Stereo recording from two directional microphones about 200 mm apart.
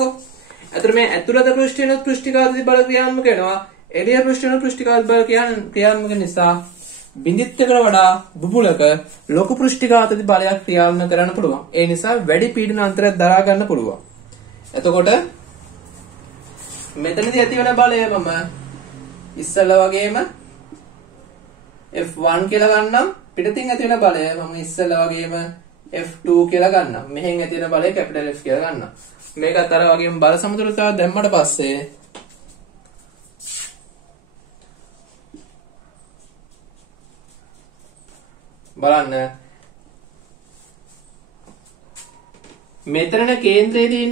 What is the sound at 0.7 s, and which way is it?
A man's voice, 50° left (ahead or behind).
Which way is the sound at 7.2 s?
25° left (ahead or behind).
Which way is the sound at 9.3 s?
15° left (ahead or behind).